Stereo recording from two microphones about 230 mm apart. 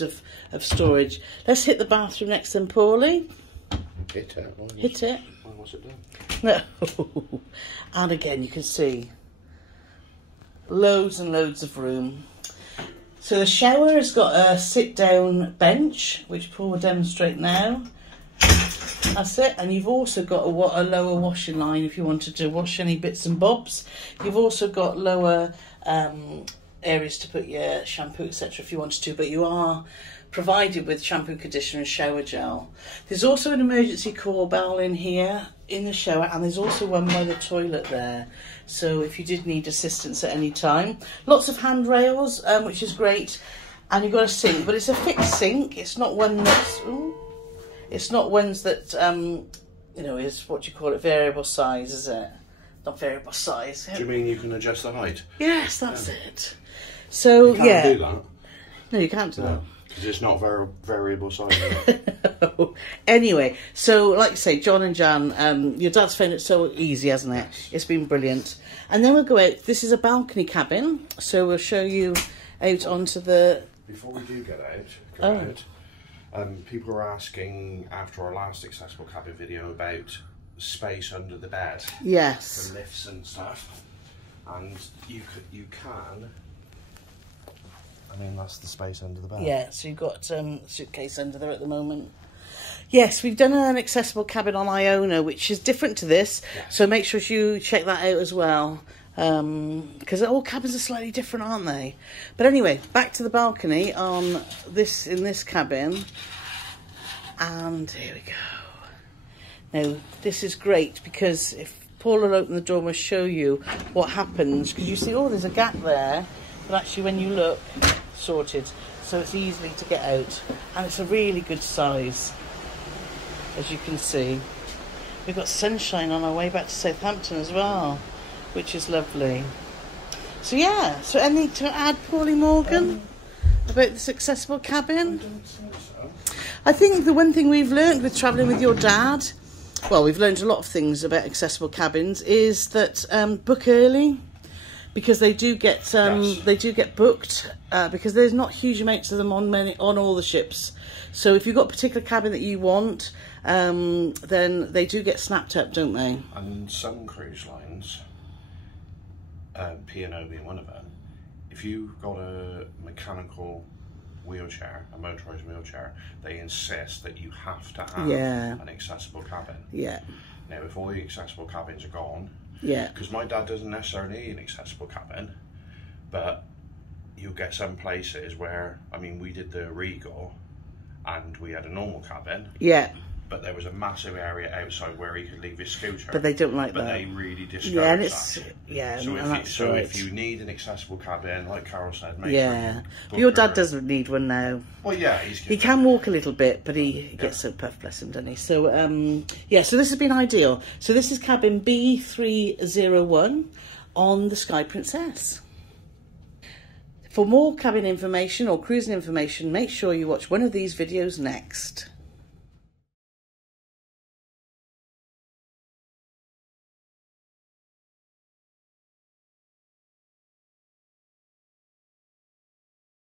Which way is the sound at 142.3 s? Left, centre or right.
Right.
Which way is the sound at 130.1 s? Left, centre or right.
Centre.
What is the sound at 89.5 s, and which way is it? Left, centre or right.
Speech, centre.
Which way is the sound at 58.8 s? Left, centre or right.
Centre.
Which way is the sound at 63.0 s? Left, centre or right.
Centre.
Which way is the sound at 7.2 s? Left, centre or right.
Centre.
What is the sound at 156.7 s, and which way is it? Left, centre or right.
Speech, centre.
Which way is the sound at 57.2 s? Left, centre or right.
Right.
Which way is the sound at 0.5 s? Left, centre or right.
Right.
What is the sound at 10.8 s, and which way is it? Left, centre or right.
Speech, centre.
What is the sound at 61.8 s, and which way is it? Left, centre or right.
Cough, right.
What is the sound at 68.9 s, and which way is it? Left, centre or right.
Speech, right.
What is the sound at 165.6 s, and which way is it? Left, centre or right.
Speech, centre.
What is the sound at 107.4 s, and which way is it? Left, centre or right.
Speech, centre.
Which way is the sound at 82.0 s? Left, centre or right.
Centre.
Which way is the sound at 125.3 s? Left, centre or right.
Centre.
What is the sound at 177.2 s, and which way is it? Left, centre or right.
Speech, centre.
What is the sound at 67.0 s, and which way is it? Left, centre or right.
Speech, centre.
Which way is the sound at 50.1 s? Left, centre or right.
Centre.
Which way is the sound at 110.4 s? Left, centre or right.
Centre.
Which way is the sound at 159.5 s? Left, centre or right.
Centre.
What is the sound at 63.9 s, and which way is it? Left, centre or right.
Speech, centre.